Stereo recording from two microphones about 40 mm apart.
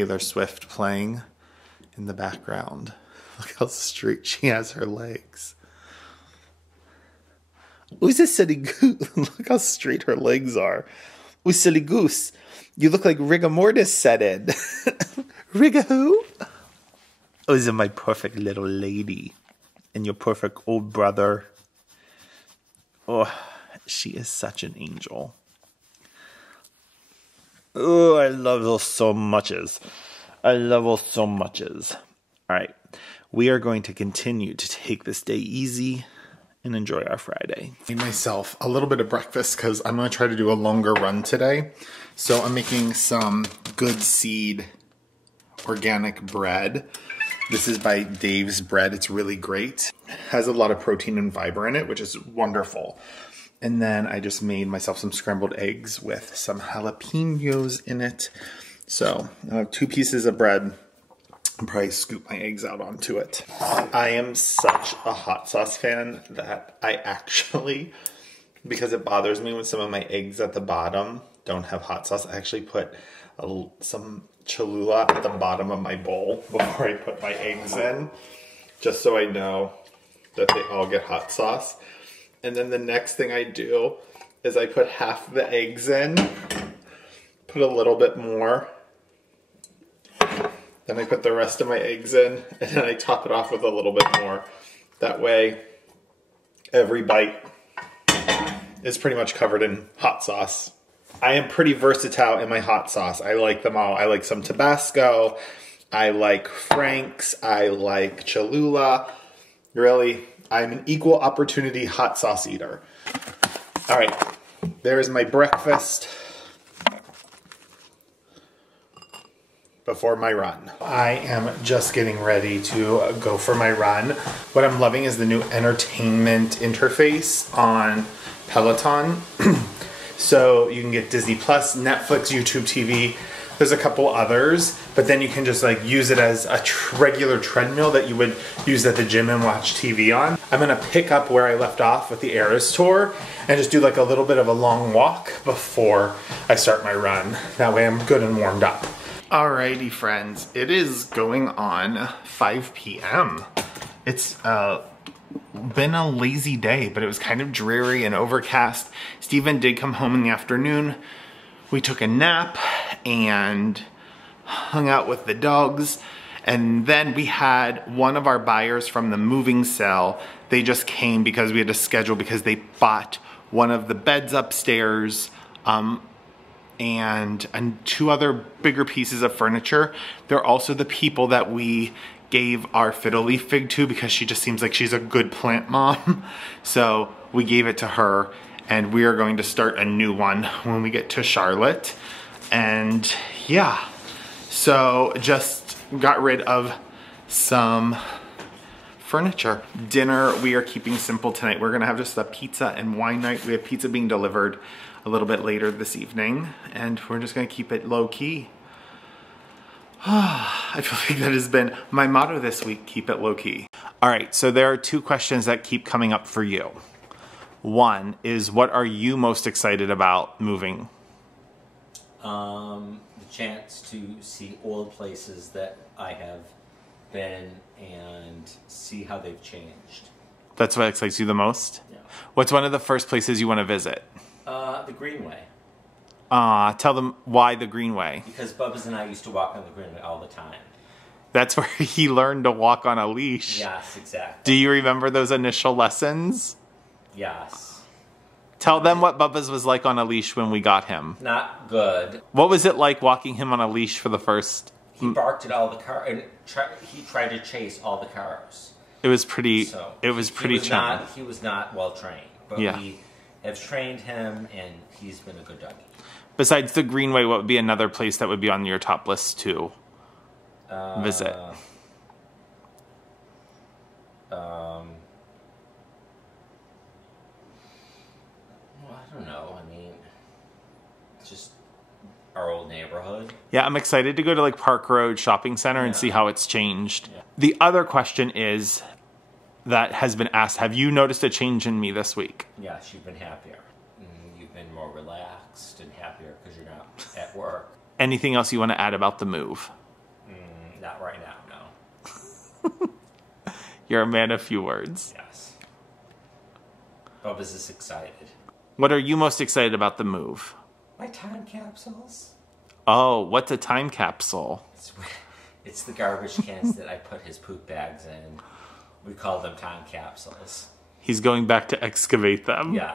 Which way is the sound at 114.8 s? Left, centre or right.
Centre.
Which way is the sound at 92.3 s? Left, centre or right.
Left.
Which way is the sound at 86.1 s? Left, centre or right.
Centre.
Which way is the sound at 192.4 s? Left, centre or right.
Centre.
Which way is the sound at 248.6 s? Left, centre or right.
Centre.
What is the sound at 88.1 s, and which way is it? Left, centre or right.
Speech, centre.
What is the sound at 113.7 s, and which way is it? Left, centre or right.
Chopping, right.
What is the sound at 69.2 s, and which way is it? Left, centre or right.
Speech, centre.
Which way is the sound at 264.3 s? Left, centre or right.
Centre.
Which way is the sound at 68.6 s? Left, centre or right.
Centre.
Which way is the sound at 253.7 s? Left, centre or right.
Right.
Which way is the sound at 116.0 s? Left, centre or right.
Centre.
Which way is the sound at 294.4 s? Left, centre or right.
Centre.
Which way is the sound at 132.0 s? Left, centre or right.
Centre.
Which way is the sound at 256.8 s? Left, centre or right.
Centre.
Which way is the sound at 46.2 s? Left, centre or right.
Centre.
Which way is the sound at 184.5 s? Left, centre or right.
Centre.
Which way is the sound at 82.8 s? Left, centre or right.
Left.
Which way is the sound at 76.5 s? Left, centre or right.
Centre.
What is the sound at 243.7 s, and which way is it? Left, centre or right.
A man's voice, centre.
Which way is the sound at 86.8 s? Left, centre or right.
Centre.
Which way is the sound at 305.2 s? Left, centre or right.
Centre.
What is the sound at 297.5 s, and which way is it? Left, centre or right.
Speech, centre.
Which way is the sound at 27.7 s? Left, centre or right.
Centre.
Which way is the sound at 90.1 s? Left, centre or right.
Centre.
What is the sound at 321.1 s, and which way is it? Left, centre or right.
Speech, centre.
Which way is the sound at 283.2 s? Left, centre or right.
Centre.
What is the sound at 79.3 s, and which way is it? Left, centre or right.
Speech, centre.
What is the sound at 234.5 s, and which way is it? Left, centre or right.
Speech, centre.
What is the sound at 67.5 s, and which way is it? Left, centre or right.
Speech, centre.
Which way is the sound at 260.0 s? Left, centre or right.
Centre.